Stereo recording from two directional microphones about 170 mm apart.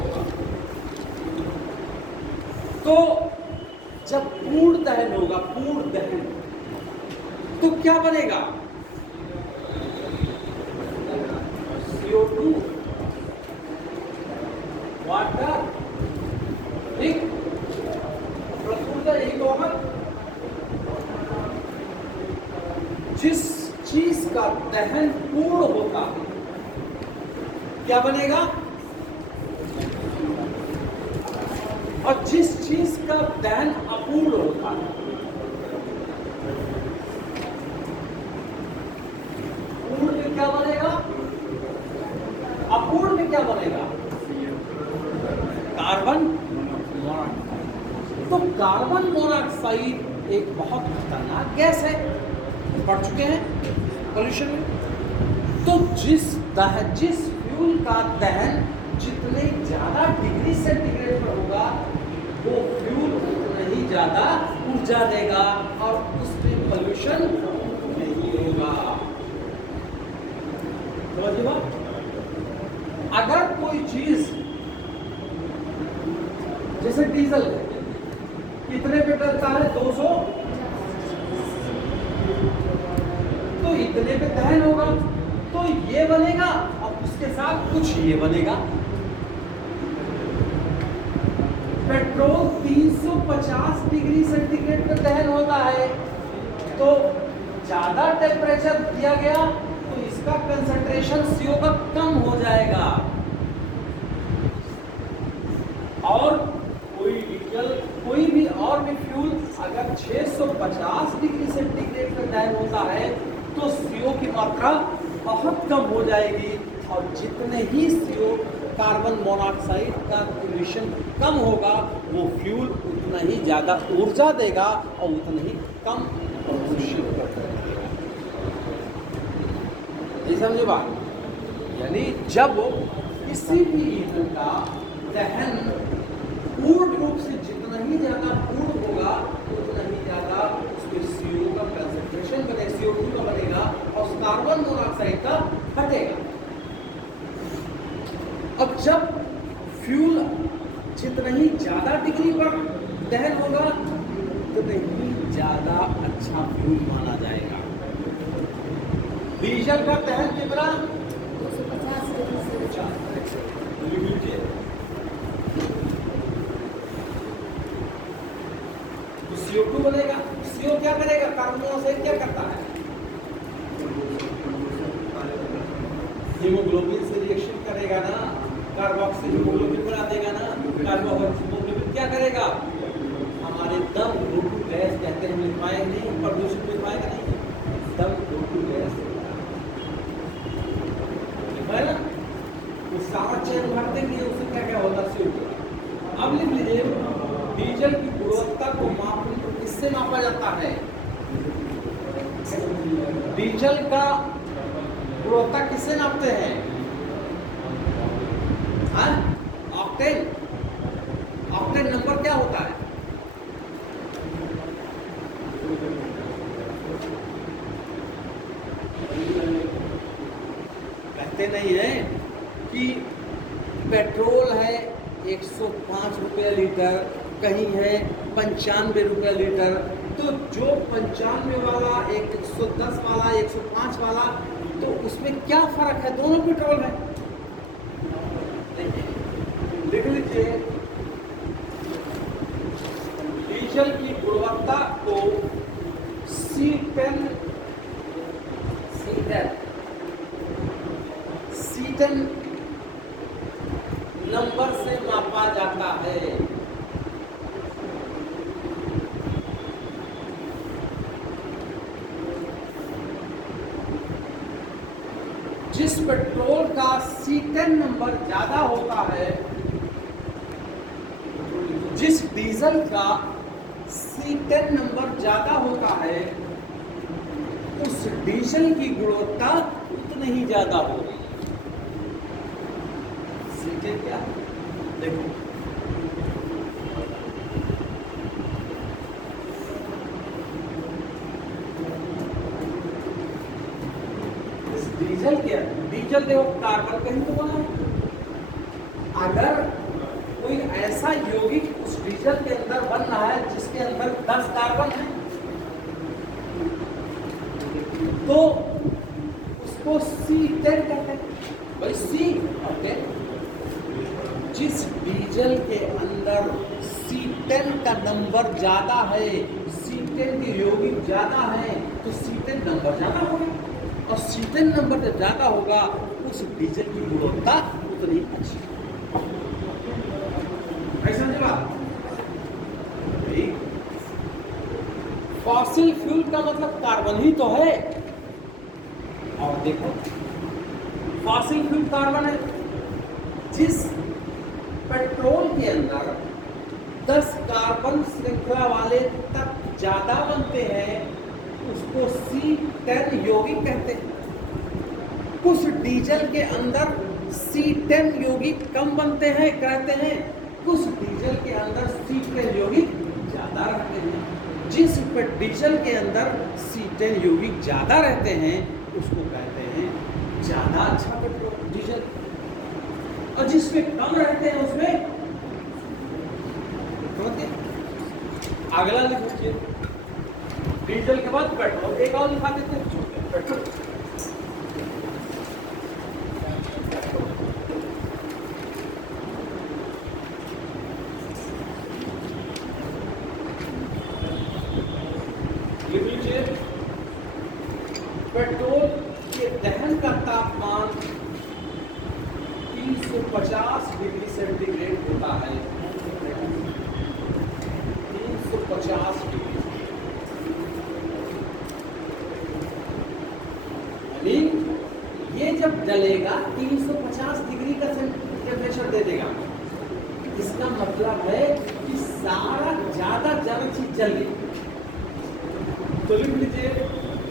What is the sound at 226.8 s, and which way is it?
A man's voice, 60° left (ahead or behind).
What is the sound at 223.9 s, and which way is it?
A man's voice, 60° left (ahead or behind).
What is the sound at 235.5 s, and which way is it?
A man's voice, 65° left (ahead or behind).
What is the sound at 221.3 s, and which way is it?
Speech, 50° left (ahead or behind).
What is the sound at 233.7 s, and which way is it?
A woman's voice, 70° left (ahead or behind).